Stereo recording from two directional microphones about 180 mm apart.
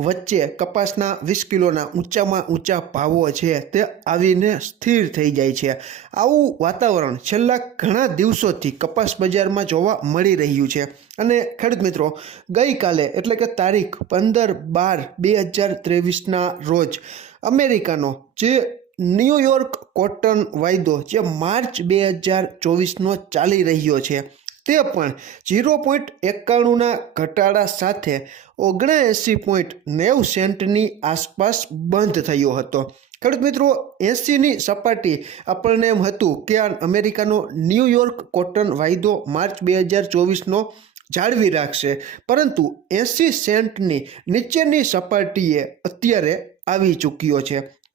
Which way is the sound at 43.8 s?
35° right (ahead or behind).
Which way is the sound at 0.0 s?
40° right (ahead or behind).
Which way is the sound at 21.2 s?
30° right (ahead or behind).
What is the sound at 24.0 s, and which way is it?
Speech, 45° right (ahead or behind).